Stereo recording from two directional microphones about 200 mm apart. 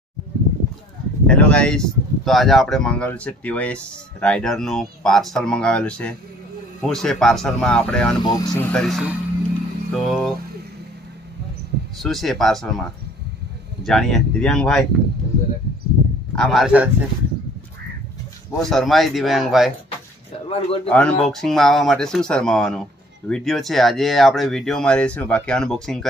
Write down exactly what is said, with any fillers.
Hello guys, तो आज आपणे मंगावेलुं छे टीवीएस राइडर नु पार्सल मंगावेलुं छे। हुं छे पार्सल में आपणे अनबॉक्सिंग करीशुं। तो शुं छे पार्सल में जाणीए। दिव्यांग भाई आ मारी साथे छे। बहुत शरमाई दिव्यांग भाई। अनबॉक्सिंग में आववा माटे शुं शरमावानुं? विडियो छे, आजे आपणे विडियो में रहीशुं, बाकी अनबॉक्सिंग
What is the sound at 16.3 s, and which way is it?
Speech, centre (ahead or behind).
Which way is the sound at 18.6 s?
Centre (ahead or behind).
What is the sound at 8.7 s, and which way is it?
Speech, centre (ahead or behind).